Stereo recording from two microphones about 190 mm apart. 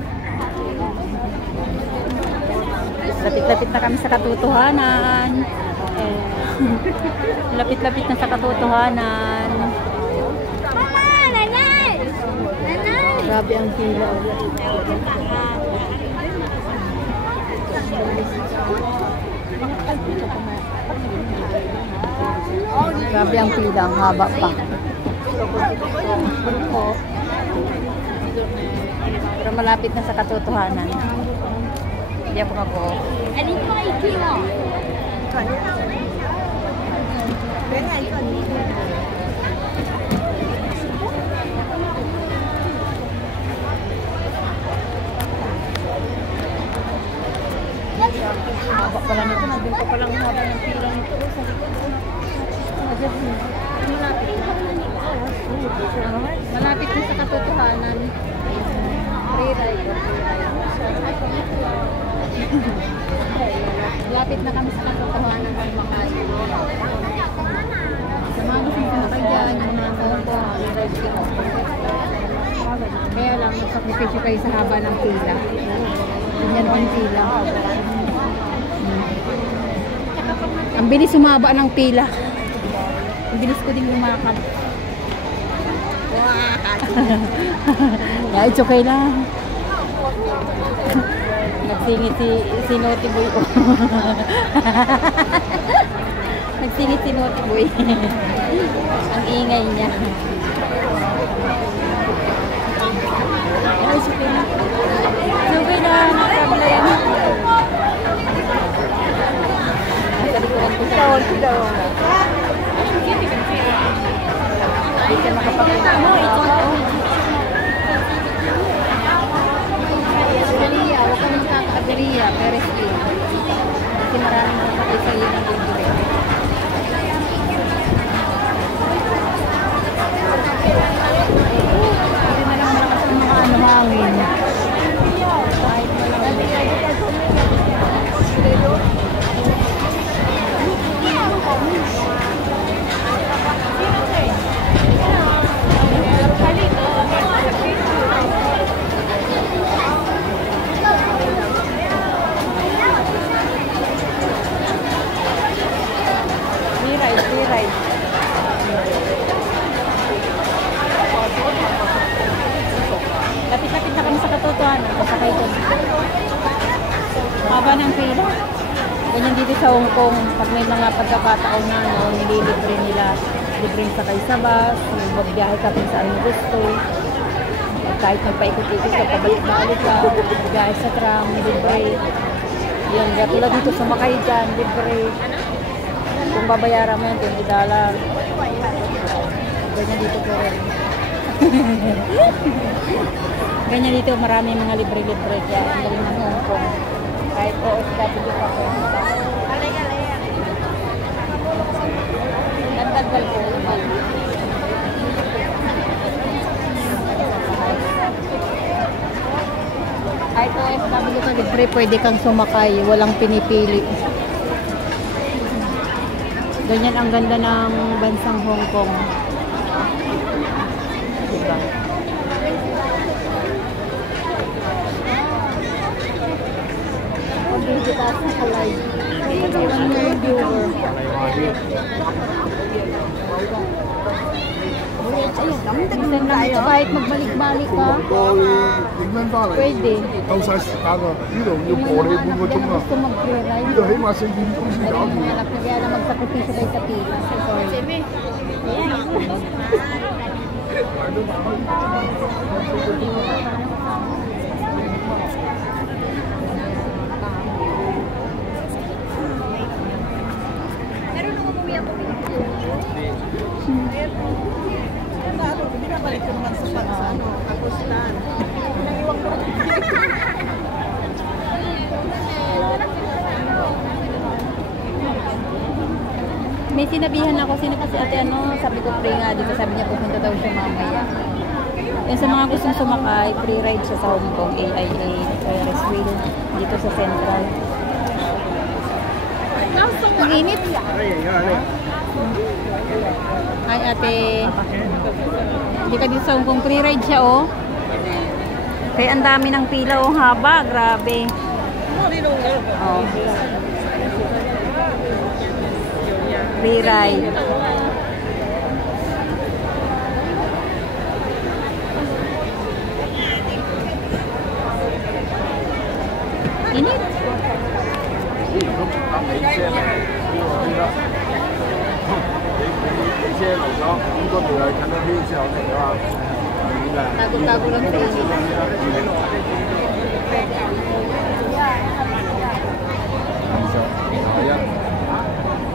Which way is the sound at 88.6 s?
20° left (ahead or behind).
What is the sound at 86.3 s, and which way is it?
Speech, 55° right (ahead or behind).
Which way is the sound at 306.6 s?
15° left (ahead or behind).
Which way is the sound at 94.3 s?
20° left (ahead or behind).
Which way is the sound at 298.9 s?
15° left (ahead or behind).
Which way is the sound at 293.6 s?
30° left (ahead or behind).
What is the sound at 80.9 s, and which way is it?
A woman's voice, 50° left (ahead or behind).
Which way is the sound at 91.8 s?
25° left (ahead or behind).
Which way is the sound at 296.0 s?
30° left (ahead or behind).